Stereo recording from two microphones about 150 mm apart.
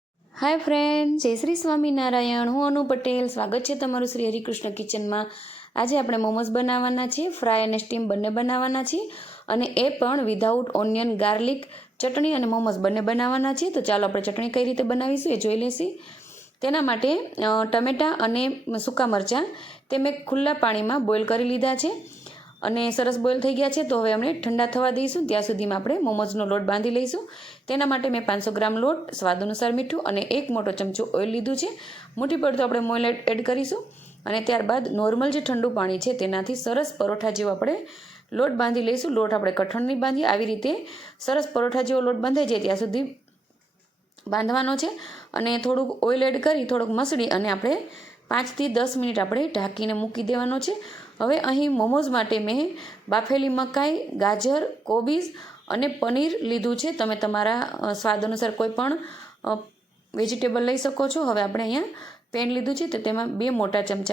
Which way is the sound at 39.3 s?
30° left (ahead or behind).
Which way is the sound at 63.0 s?
30° left (ahead or behind).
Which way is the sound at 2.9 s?
40° left (ahead or behind).